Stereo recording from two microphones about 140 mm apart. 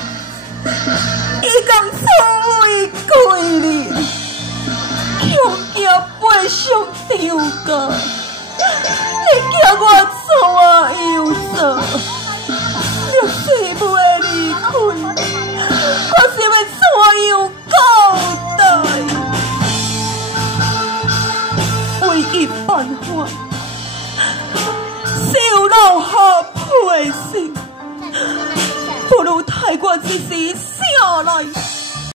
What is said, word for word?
伊共错位开哩，强行爬上吊架，你叫我错啊又错，你死不会离开，我是要错又交代，唯一办法，小老下配死。不如太过一时下来。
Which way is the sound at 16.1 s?
35° right (ahead or behind).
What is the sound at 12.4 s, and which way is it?
Music, 35° right (ahead or behind).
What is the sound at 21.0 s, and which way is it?
Music, 50° right (ahead or behind).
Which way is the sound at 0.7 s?
70° left (ahead or behind).